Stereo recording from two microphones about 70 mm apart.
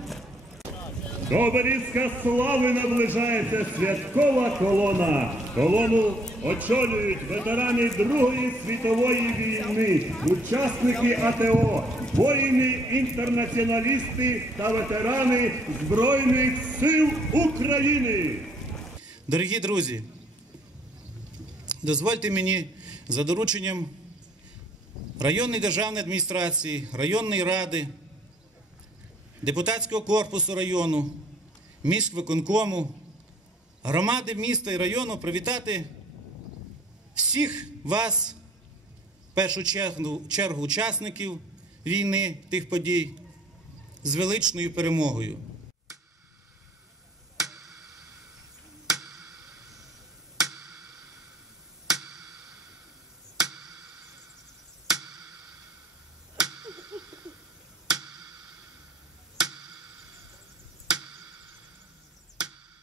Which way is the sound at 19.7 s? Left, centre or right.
Right.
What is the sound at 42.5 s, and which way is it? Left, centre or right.
A man's voice, right.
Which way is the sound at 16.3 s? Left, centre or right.
Right.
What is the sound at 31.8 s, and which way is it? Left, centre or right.
Speech, centre.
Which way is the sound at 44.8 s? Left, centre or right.
Right.